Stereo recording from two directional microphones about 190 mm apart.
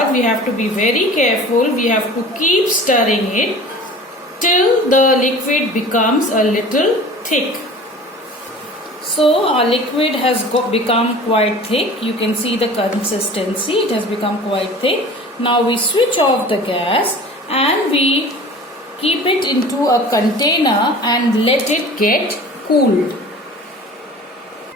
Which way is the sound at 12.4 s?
30° left (ahead or behind).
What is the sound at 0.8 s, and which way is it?
A woman's voice, 40° left (ahead or behind).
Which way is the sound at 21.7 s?
50° left (ahead or behind).